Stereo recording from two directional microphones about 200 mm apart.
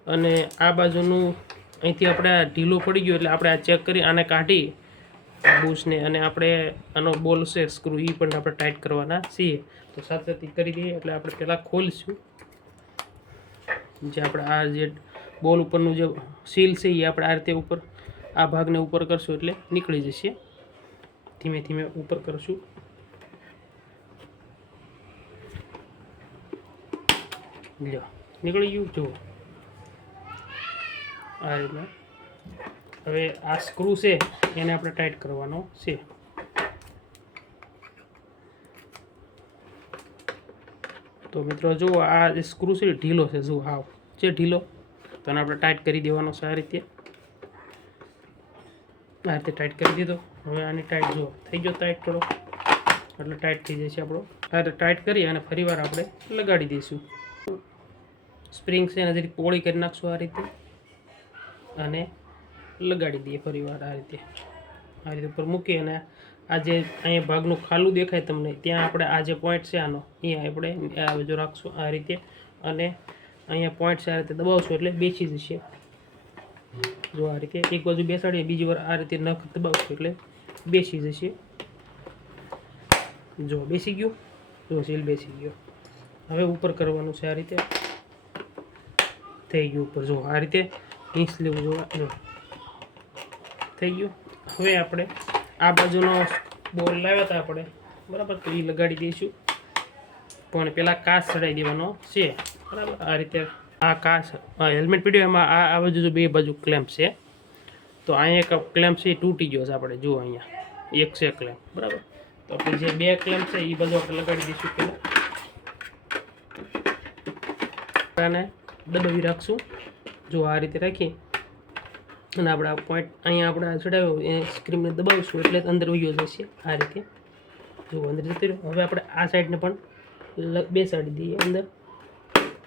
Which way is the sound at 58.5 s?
50° left (ahead or behind).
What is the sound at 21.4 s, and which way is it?
Speech, 50° left (ahead or behind).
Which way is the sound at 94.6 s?
50° left (ahead or behind).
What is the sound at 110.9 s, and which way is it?
Speech, 55° left (ahead or behind).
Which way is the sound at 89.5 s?
50° left (ahead or behind).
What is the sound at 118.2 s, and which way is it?
Speech, 55° left (ahead or behind).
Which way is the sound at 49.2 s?
55° left (ahead or behind).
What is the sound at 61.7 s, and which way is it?
Speech, 50° left (ahead or behind).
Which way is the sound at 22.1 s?
50° left (ahead or behind).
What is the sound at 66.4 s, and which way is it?
Speech, 50° left (ahead or behind).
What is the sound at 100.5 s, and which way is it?
Speech, 50° left (ahead or behind).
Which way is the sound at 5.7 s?
55° left (ahead or behind).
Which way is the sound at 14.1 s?
55° left (ahead or behind).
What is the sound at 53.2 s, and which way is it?
Speech, 50° left (ahead or behind).